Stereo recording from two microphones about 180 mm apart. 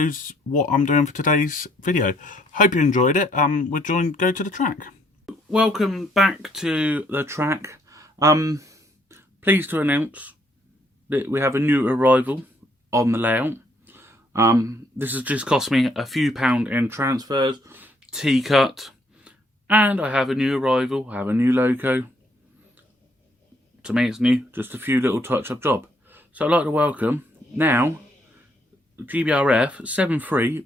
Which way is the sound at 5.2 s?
5° right (ahead or behind).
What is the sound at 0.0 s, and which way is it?
Speech, 50° left (ahead or behind).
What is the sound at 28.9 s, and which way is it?
Speech, 10° right (ahead or behind).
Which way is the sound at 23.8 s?
5° right (ahead or behind).